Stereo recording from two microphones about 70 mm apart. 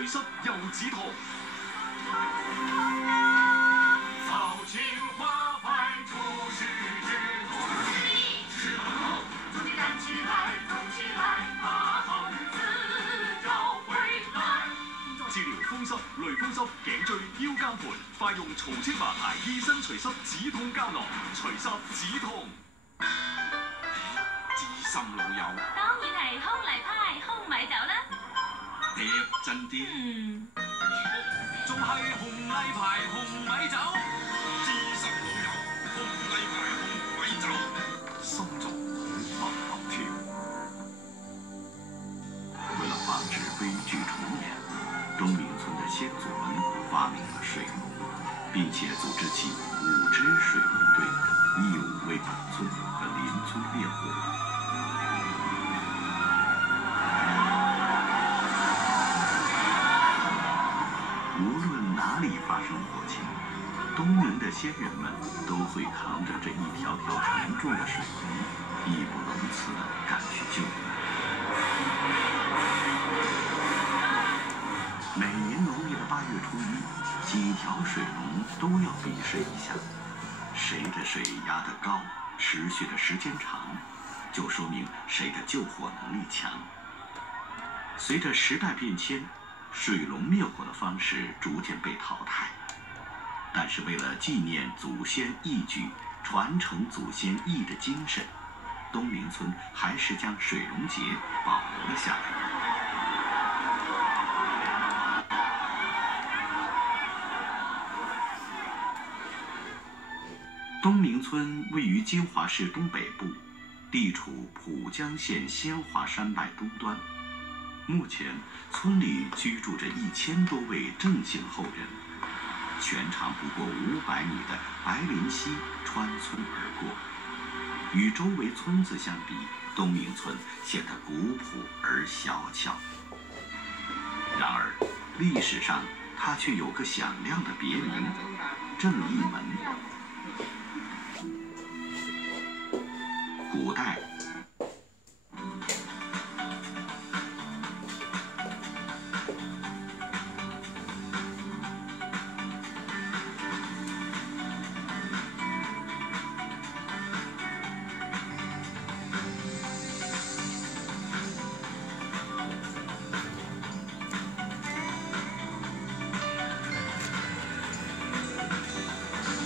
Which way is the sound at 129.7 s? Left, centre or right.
Centre.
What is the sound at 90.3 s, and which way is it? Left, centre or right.
Speech, centre.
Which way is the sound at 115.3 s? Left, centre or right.
Centre.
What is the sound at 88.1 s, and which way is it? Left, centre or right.
Speech, centre.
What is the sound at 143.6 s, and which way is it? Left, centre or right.
Music, centre.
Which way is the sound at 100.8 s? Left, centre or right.
Centre.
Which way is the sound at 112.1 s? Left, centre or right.
Left.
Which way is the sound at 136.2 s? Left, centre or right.
Centre.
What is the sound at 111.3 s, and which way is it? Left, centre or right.
Music, left.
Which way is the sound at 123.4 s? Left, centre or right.
Centre.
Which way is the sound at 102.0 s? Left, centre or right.
Centre.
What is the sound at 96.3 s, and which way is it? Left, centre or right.
Speech, left.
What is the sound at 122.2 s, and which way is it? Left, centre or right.
Television, centre.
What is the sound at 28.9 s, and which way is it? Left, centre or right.
Speech, centre.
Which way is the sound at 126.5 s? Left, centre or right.
Left.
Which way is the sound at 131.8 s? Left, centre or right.
Centre.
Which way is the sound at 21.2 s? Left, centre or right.
Centre.